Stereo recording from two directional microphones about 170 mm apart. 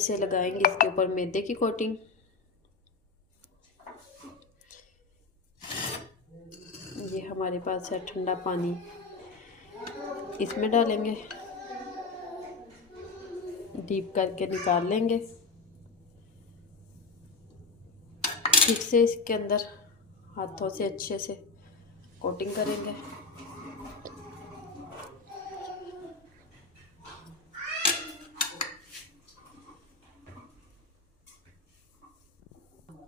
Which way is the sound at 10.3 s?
50° left (ahead or behind).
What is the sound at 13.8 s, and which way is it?
Speech, 45° left (ahead or behind).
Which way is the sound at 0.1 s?
50° left (ahead or behind).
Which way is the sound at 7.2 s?
50° left (ahead or behind).